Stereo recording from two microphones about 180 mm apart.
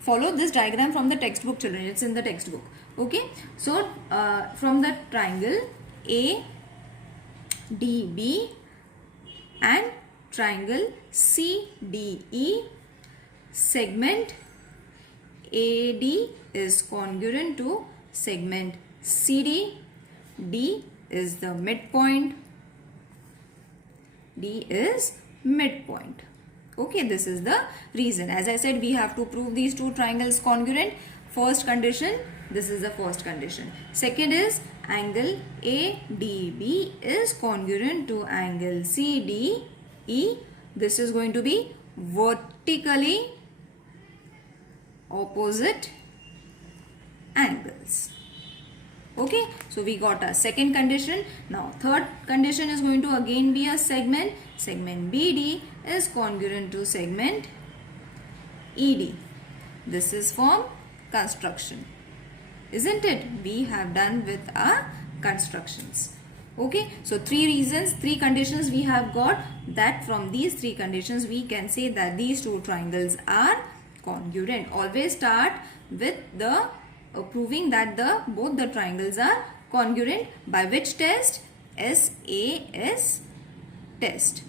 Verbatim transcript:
Follow this diagram from the textbook, children. It's in the textbook. Okay. So uh, from the triangle A D B and triangle C D E, segment A D is congruent to segment C D. D is the midpoint. D is midpoint. Okay, this is the reason. As I said, we have to prove these two triangles congruent. First condition, this is the first condition. Second is angle A D B is congruent to angle C D E. This is going to be vertically opposite angles. Okay, so we got a second condition. Now third condition is going to again be a segment. Segment B D is congruent to segment E D. This is from construction, isn't it? We have done with our constructions. Okay, so three reasons, three conditions we have got, that from these three conditions we can say that these two triangles are congruent. Always start with the uh, proving that the both the triangles are congruent. By which test? S A S test.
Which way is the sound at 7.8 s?
50° left (ahead or behind).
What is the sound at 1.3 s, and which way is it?
A woman's voice, 55° left (ahead or behind).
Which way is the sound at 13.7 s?
50° left (ahead or behind).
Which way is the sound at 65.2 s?
70° left (ahead or behind).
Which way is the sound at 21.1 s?
50° left (ahead or behind).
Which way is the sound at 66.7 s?
50° left (ahead or behind).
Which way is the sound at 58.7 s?
55° left (ahead or behind).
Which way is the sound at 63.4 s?
50° left (ahead or behind).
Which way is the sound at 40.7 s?
55° left (ahead or behind).